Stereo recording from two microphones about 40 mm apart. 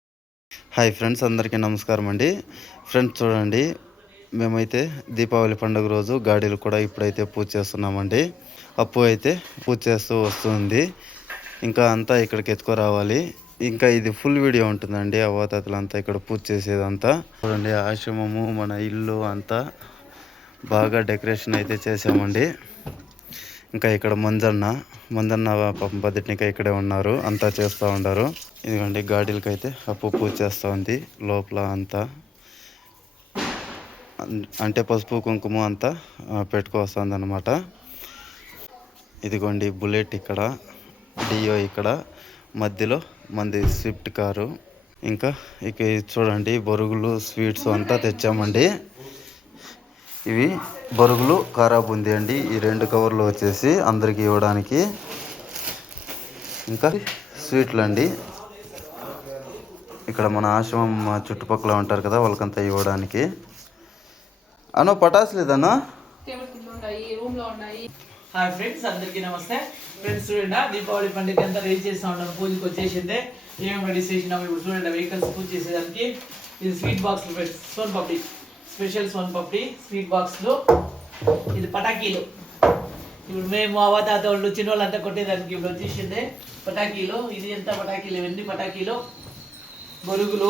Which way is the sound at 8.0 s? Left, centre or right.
Centre.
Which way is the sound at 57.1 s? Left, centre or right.
Centre.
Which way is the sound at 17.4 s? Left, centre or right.
Centre.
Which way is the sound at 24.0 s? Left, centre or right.
Centre.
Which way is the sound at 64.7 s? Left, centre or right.
Centre.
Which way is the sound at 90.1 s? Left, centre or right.
Centre.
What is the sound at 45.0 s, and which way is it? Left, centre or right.
Speech, centre.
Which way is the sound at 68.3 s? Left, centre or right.
Centre.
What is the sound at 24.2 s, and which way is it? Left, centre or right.
Speech, centre.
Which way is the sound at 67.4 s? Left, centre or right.
Centre.